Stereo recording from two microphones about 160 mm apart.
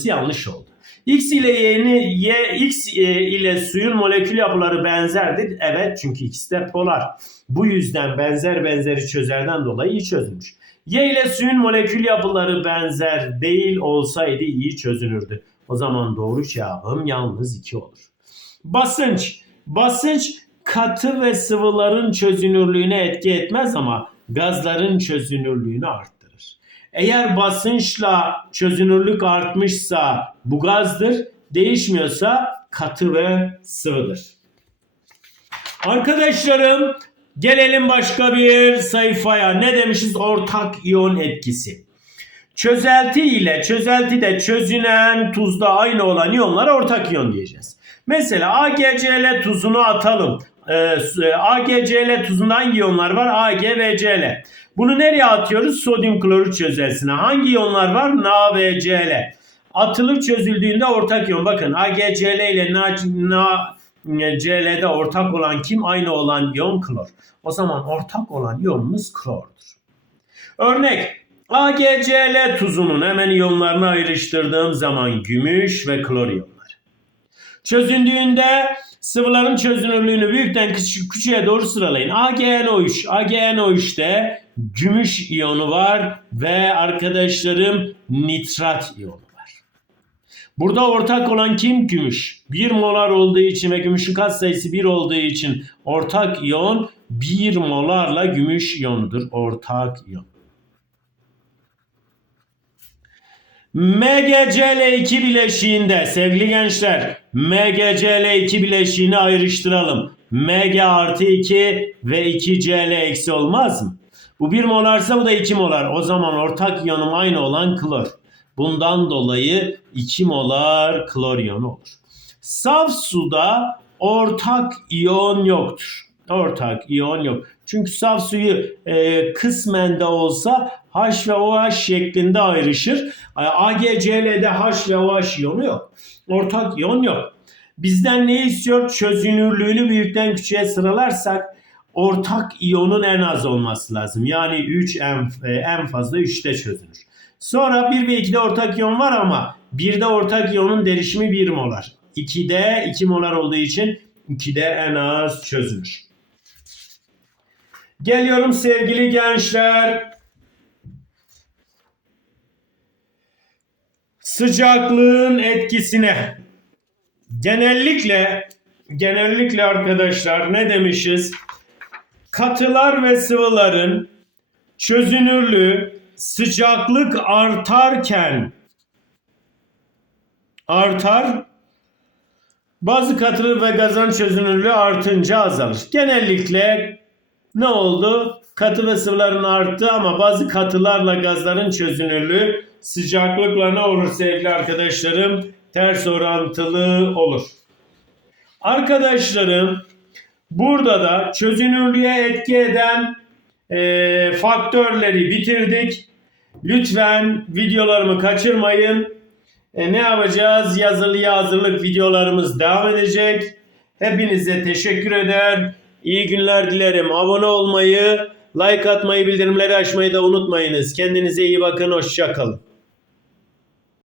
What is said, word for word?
yanlış oldu. X ile y'ni y x ile suyun molekül yapıları benzerdir. Evet, çünkü ikisi de polar. Bu yüzden benzer benzeri çözerden dolayı iyi çözülmüş. Y ile suyun molekül yapıları benzer değil olsaydı iyi çözünürdü. O zaman doğru cevabım yalnız iki olur. Basınç. Basınç katı ve sıvıların çözünürlüğüne etki etmez ama gazların çözünürlüğünü arttırır. Eğer basınçla çözünürlük artmışsa bu gazdır, değişmiyorsa katı ve sıvıdır. Arkadaşlarım, gelelim başka bir sayfaya. Ne demişiz? Ortak iyon etkisi. Çözelti ile çözeltide çözünen tuzda aynı olan iyonlara ortak iyon diyeceğiz. Mesela A G C L tuzunu atalım. Ee, A G C L tuzunda hangi iyonlar var? A, G ve C L. Bunu nereye atıyoruz? Sodyum klorür çözeltisine. Hangi iyonlar var? Na ve C L. Atılıp çözüldüğünde ortak iyon. Bakın A G C L ile Na, Na C L'de ortak olan kim? Aynı olan iyon klor. O zaman ortak olan iyonumuz klordur. Örnek A G C L tuzunun hemen iyonlarını ayrıştırdığım zaman gümüş ve klor iyonları. Çözündüğünde sıvıların çözünürlüğünü büyükten küçüğe doğru sıralayın. A G N O üç. A G N O üç'te gümüş iyonu var ve arkadaşlarım nitrat iyonu var. Burada ortak olan kim? Gümüş. bir molar olduğu için ve gümüşün katsayısı bir olduğu için ortak iyon bir molarla gümüş iyonudur. Ortak iyon. M G C L iki bileşiğinde sevgili gençler, M G C L iki bileşiğini ayrıştıralım. M G artı iki ve iki C L eksi olmaz mı? Bu bir molarsa bu da iki molar. O zaman ortak iyonum aynı olan klor. Bundan dolayı iki molar klor iyonu olur. Saf suda ortak iyon yoktur. Ortak iyon yok. Çünkü saf suyu e, kısmen de olsa H ve OH şeklinde ayrışır. A G C L'de H ve OH iyonu yok. Ortak iyon yok. Bizden ne istiyor? Çözünürlüğünü büyükten küçüğe sıralarsak ortak iyonun en az olması lazım. Yani üç en, en fazla üçte çözünür. Sonra bir ve ikide ortak iyon var ama birde ortak iyonun derişimi bir molar. ikide iki molar olduğu için ikide en az çözünür. Geliyorum sevgili gençler. Sıcaklığın etkisine. Genellikle genellikle arkadaşlar ne demişiz? Katılar ve sıvıların çözünürlüğü sıcaklık artarken artar. Bazı katı ve gazın çözünürlüğü artınca azalır. Genellikle ne oldu? Katı ve sıvıların arttı ama bazı katılarla gazların çözünürlüğü sıcaklıkla ne olur sevgili arkadaşlarım? Ters orantılı olur. Arkadaşlarım, burada da çözünürlüğe etki eden e, faktörleri bitirdik. Lütfen videolarımı kaçırmayın. E, ne yapacağız? Yazılıya hazırlık videolarımız devam edecek. Hepinize teşekkür eder. İyi günler dilerim. Abone olmayı, like atmayı, bildirimleri açmayı da unutmayınız. Kendinize iyi bakın. Hoşça kalın.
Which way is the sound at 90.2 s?
30° right (ahead or behind).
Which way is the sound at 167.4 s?
50° right (ahead or behind).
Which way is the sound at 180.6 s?
50° right (ahead or behind).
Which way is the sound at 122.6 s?
30° right (ahead or behind).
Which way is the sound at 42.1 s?
10° right (ahead or behind).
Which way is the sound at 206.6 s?
25° right (ahead or behind).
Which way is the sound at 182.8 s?
35° right (ahead or behind).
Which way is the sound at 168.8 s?
30° right (ahead or behind).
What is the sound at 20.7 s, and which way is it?
Speech, 30° right (ahead or behind).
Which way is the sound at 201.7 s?
25° right (ahead or behind).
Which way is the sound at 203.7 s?
25° right (ahead or behind).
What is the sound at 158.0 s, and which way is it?
A man's voice, 30° right (ahead or behind).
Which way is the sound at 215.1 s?
5° right (ahead or behind).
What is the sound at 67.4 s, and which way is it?
A man's voice, 20° right (ahead or behind).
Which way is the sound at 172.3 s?
40° right (ahead or behind).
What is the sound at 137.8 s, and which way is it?
A man's voice, 25° right (ahead or behind).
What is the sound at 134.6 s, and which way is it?
Speech, 40° right (ahead or behind).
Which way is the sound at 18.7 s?
40° right (ahead or behind).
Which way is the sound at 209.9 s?
30° right (ahead or behind).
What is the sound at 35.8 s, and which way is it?
A man's voice, 50° right (ahead or behind).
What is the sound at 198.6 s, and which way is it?
Speech, 35° right (ahead or behind).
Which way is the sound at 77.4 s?
30° right (ahead or behind).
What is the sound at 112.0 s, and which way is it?
Speech, 30° right (ahead or behind).